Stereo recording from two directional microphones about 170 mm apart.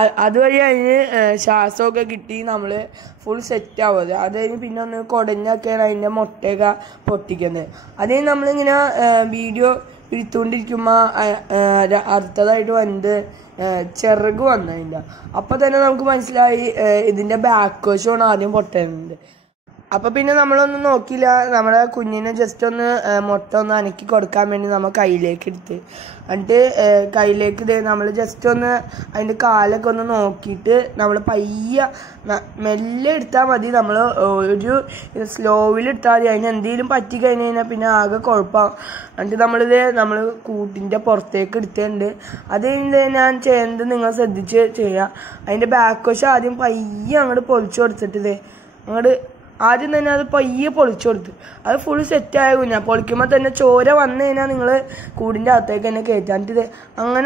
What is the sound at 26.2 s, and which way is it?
A woman's voice, 25° right (ahead or behind).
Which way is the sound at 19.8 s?
40° right (ahead or behind).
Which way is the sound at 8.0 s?
15° right (ahead or behind).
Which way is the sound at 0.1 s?
50° right (ahead or behind).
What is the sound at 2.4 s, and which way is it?
Speech, 30° right (ahead or behind).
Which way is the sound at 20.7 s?
15° right (ahead or behind).